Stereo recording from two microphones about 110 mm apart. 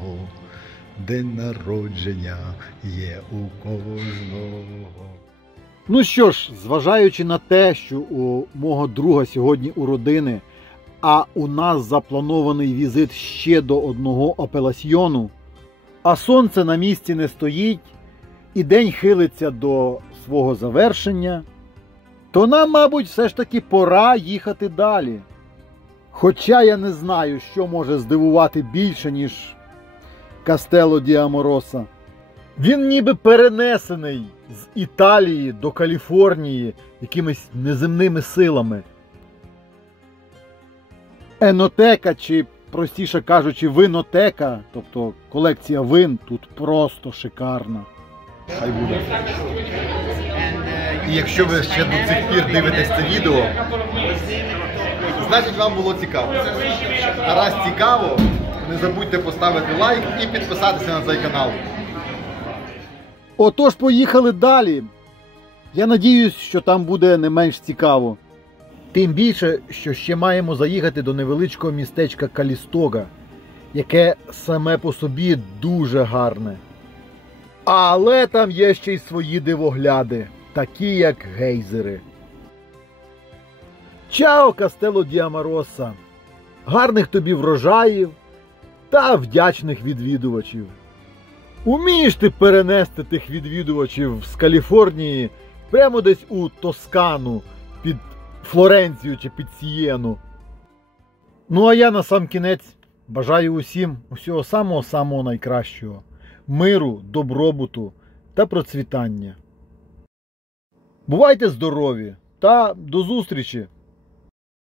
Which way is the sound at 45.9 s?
25° left (ahead or behind).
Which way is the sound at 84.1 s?
25° left (ahead or behind).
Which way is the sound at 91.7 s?
25° left (ahead or behind).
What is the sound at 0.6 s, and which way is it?
Music, 40° right (ahead or behind).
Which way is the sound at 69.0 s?
15° left (ahead or behind).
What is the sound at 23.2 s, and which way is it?
A man's voice, 20° left (ahead or behind).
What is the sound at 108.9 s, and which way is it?
Speech, 25° left (ahead or behind).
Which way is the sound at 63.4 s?
30° left (ahead or behind).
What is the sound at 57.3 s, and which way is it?
A man's voice, centre (ahead or behind).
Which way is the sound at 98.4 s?
30° left (ahead or behind).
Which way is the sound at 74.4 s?
15° left (ahead or behind).